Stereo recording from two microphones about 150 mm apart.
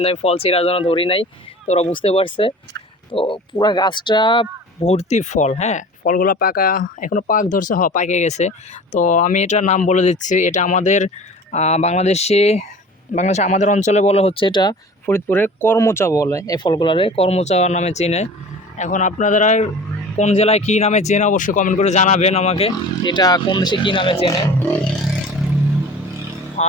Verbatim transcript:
আমি ফল ছিঁড়ার জন্য ধরি নাই, তো ওরা বুঝতে পারছে। তো পুরো গাছটা ভর্তি ফল, হ্যাঁ ফলগুলো পাকা, এখনও পাক ধরছে, হ পাকে গেছে। তো আমি এটার নাম বলে দিচ্ছি, এটা আমাদের বাংলাদেশে বাংলাদেশে আমাদের অঞ্চলে বলা হচ্ছে এটা ফরিদপুরে কর্মচা বলে, এই ফলগুলারে কর্মচা নামে চেনে। এখন আপনারা কোন জেলায় কী নামে চেনে অবশ্যই কমেন্ট করে জানাবেন আমাকে, এটা কোন দেশে কী নামে চেনে।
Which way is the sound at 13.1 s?
55° left (ahead or behind).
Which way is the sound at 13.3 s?
50° left (ahead or behind).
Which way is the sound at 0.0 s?
45° left (ahead or behind).